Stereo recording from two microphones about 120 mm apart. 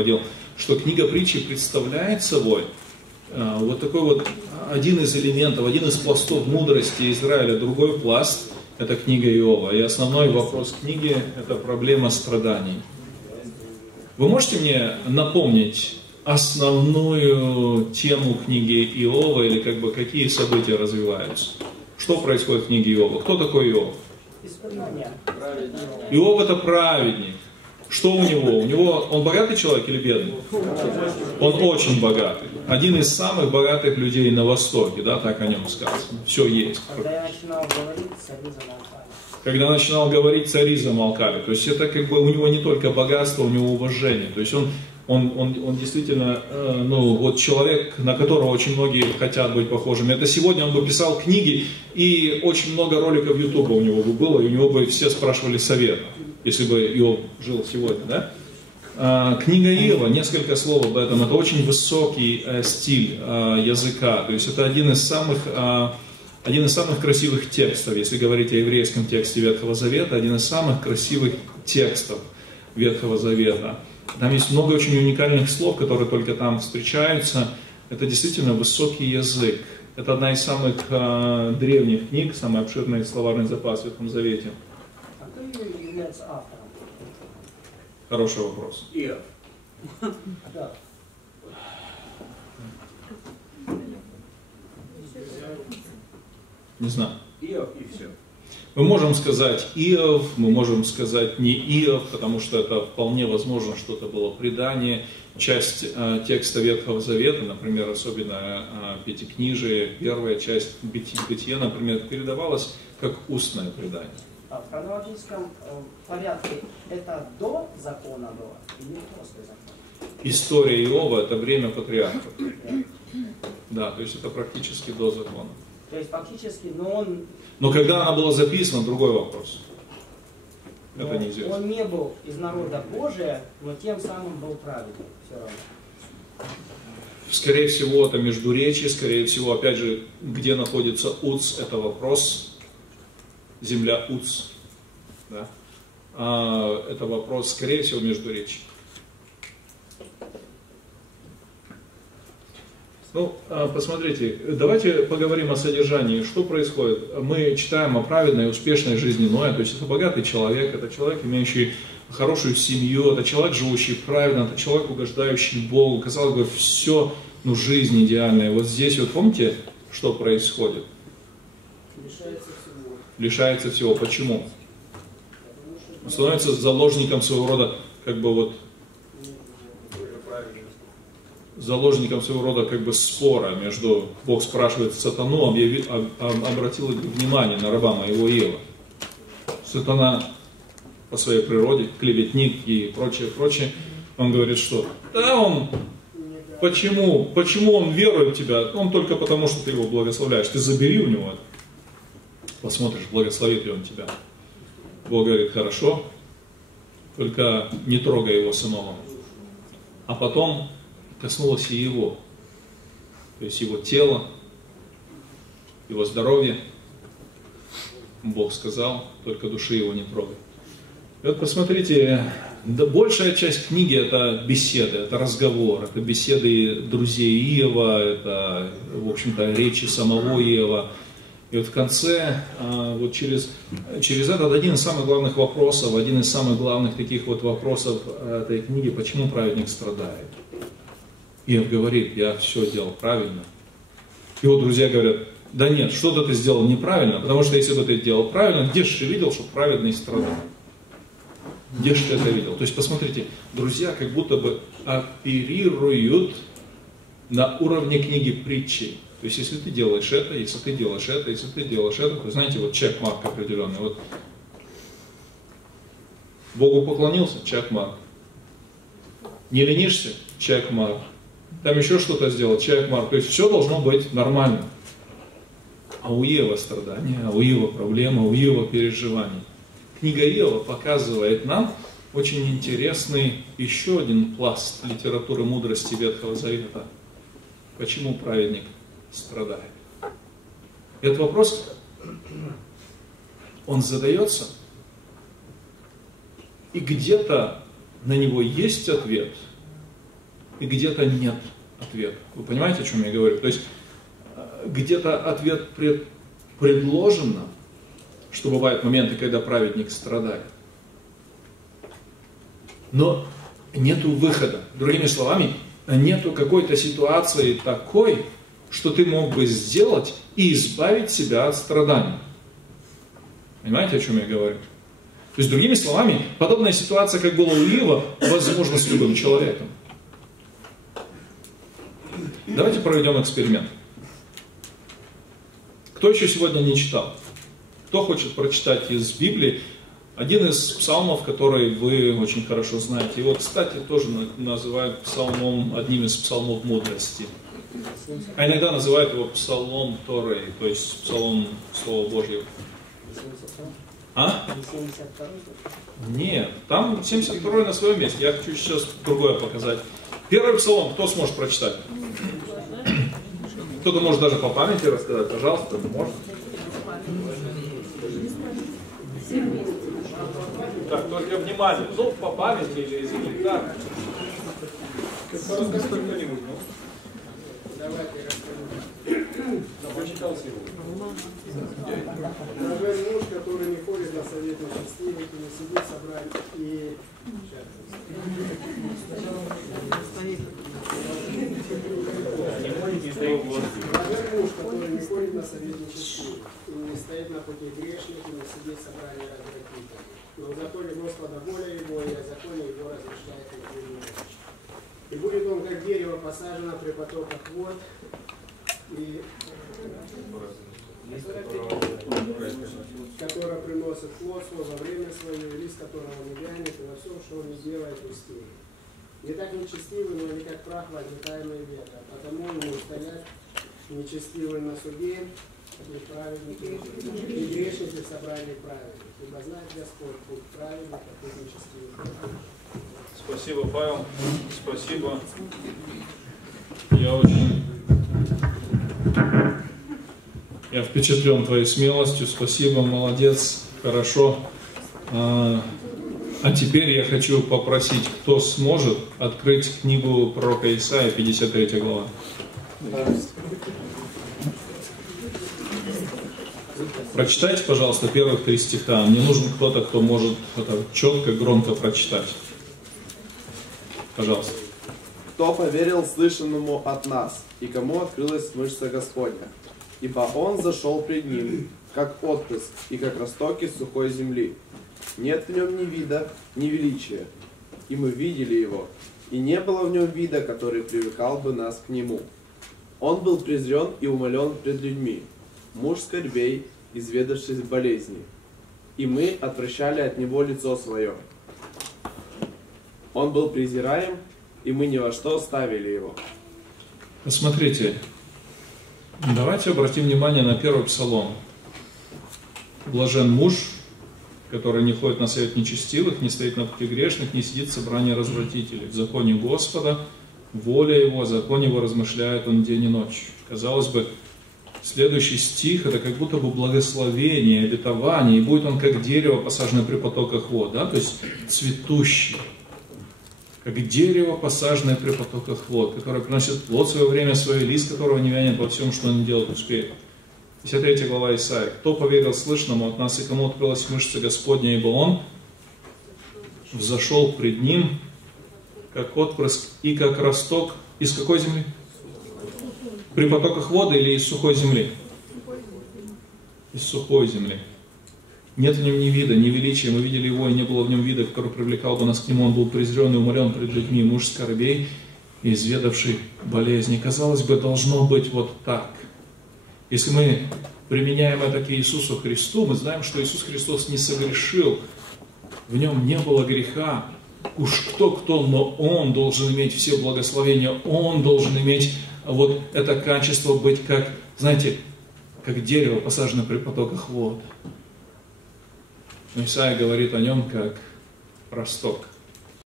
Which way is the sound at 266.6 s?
25° right (ahead or behind).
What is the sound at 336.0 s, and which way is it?
A man's voice, 30° right (ahead or behind).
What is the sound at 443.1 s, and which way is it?
Speech, 30° right (ahead or behind).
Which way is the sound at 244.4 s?
25° right (ahead or behind).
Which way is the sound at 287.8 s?
25° right (ahead or behind).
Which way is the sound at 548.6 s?
25° right (ahead or behind).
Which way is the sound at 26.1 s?
25° right (ahead or behind).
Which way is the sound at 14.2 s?
25° right (ahead or behind).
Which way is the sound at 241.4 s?
30° right (ahead or behind).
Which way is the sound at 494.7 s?
50° left (ahead or behind).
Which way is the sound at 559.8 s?
25° right (ahead or behind).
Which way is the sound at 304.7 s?
25° right (ahead or behind).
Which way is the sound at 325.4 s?
30° right (ahead or behind).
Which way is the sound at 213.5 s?
30° right (ahead or behind).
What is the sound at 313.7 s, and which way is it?
Speech, 25° right (ahead or behind).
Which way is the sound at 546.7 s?
25° right (ahead or behind).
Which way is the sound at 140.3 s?
25° right (ahead or behind).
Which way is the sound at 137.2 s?
25° right (ahead or behind).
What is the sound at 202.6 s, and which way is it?
A man's voice, 25° right (ahead or behind).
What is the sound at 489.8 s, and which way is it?
Speech, 45° left (ahead or behind).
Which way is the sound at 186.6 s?
25° right (ahead or behind).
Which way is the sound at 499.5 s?
30° right (ahead or behind).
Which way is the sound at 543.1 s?
30° right (ahead or behind).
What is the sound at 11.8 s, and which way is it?
Speech, 25° right (ahead or behind).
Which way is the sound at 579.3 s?
25° right (ahead or behind).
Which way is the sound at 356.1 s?
25° right (ahead or behind).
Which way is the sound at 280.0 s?
30° right (ahead or behind).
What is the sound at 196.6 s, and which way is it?
A man's voice, 30° right (ahead or behind).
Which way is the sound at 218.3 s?
25° right (ahead or behind).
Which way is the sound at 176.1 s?
30° right (ahead or behind).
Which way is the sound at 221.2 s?
30° right (ahead or behind).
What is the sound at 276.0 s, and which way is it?
Speech, 25° right (ahead or behind).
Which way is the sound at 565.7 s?
25° right (ahead or behind).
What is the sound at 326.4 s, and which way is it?
A man's voice, 30° right (ahead or behind).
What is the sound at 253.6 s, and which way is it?
Speech, 30° right (ahead or behind).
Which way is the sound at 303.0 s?
25° right (ahead or behind).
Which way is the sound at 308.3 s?
25° right (ahead or behind).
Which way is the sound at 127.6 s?
30° right (ahead or behind).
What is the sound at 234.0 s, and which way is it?
Speech, 25° right (ahead or behind).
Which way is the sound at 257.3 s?
25° right (ahead or behind).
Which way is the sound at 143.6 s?
30° right (ahead or behind).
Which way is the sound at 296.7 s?
30° right (ahead or behind).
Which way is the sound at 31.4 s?
25° right (ahead or behind).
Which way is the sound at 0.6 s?
30° right (ahead or behind).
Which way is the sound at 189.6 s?
25° right (ahead or behind).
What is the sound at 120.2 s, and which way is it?
A man's voice, 25° right (ahead or behind).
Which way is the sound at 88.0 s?
25° right (ahead or behind).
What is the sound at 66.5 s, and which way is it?
Speech, 30° right (ahead or behind).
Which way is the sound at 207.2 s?
25° right (ahead or behind).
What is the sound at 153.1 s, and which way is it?
Speech, 25° right (ahead or behind).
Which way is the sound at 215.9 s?
25° right (ahead or behind).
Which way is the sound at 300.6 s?
25° right (ahead or behind).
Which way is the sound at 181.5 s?
25° right (ahead or behind).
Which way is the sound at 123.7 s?
25° right (ahead or behind).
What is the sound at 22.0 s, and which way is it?
Speech, 25° right (ahead or behind).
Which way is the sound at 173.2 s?
25° right (ahead or behind).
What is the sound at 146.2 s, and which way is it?
Speech, 25° right (ahead or behind).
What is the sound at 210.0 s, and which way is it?
A man's voice, 25° right (ahead or behind).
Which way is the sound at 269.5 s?
30° right (ahead or behind).